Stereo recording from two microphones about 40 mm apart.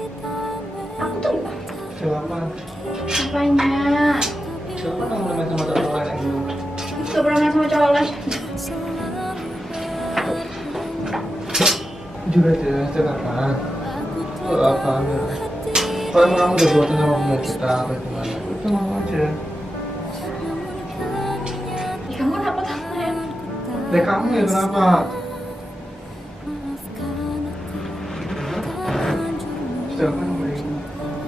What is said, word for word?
Aku tuh siapa? Apanya? Siapa kamu main sama cowok lain yang dulu? Itu pernah main sama cowok lain. Juga jelas sekarang. Kalau apa ambil? Kalau emang kamu udah buatin sama mau kita apa gimana? Itu mau aja. Ya kamu kenapa tanya? Dek kamu ya kenapa? Siapa?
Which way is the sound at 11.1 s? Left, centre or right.
Centre.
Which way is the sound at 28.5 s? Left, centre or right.
Centre.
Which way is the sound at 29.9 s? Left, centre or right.
Centre.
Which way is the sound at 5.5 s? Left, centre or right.
Centre.